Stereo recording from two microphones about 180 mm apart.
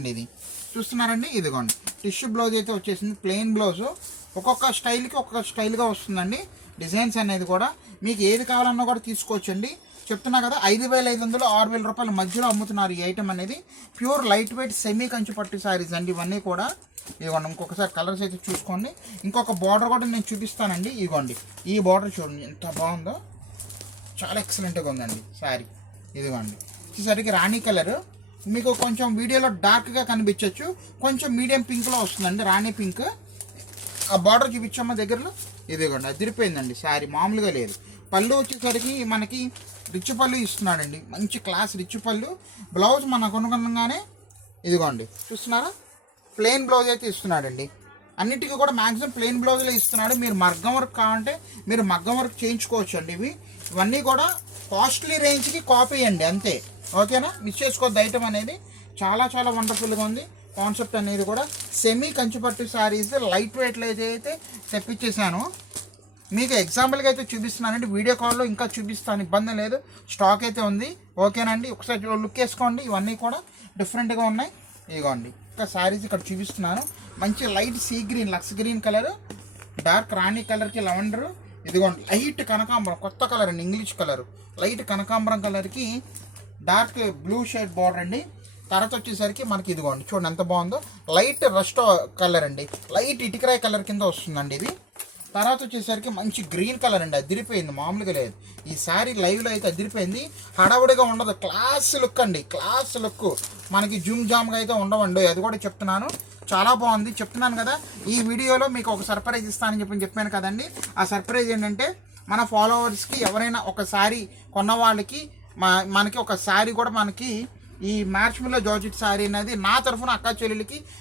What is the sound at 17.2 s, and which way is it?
Speech, 10° left (ahead or behind).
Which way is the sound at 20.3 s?
40° left (ahead or behind).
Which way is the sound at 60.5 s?
35° left (ahead or behind).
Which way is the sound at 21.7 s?
40° left (ahead or behind).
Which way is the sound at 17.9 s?
25° left (ahead or behind).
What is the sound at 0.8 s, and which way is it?
Speech, 40° left (ahead or behind).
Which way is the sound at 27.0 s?
35° left (ahead or behind).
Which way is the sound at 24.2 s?
50° left (ahead or behind).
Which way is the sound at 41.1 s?
40° left (ahead or behind).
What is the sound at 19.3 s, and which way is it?
Speech, 40° left (ahead or behind).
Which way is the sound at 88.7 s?
30° left (ahead or behind).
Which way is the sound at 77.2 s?
45° left (ahead or behind).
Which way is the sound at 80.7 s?
50° left (ahead or behind).